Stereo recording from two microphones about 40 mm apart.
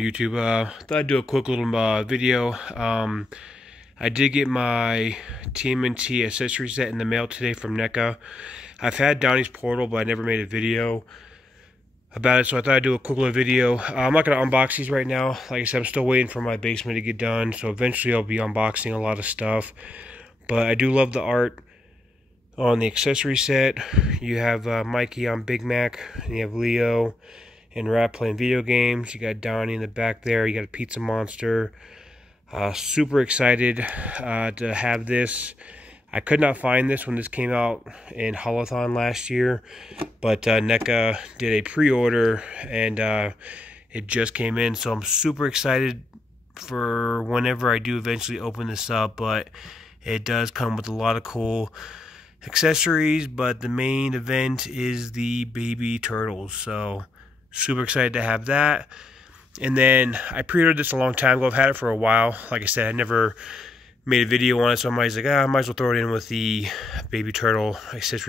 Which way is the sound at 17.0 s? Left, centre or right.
Right.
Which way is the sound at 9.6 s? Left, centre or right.
Right.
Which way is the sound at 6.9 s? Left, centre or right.
Centre.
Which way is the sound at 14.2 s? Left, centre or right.
Right.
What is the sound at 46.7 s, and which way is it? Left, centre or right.
Speech, centre.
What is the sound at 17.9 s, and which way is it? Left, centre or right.
Speech, right.